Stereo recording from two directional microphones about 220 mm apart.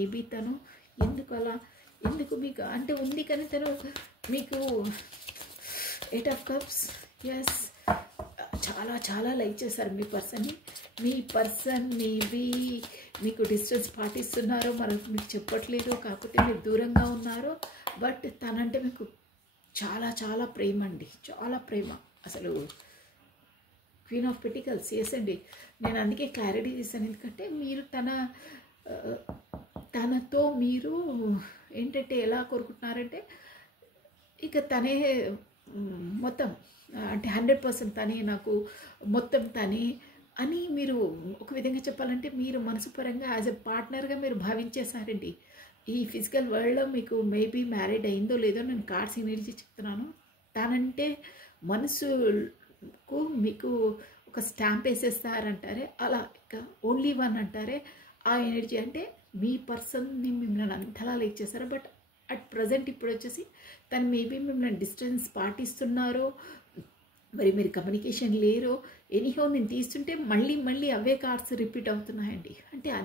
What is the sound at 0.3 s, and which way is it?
Speech, 45° left (ahead or behind).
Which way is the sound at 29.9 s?
40° left (ahead or behind).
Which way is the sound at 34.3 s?
40° left (ahead or behind).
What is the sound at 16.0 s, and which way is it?
Speech, 40° left (ahead or behind).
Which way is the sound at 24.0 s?
40° left (ahead or behind).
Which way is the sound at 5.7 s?
40° left (ahead or behind).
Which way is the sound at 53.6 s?
40° left (ahead or behind).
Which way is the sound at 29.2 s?
15° left (ahead or behind).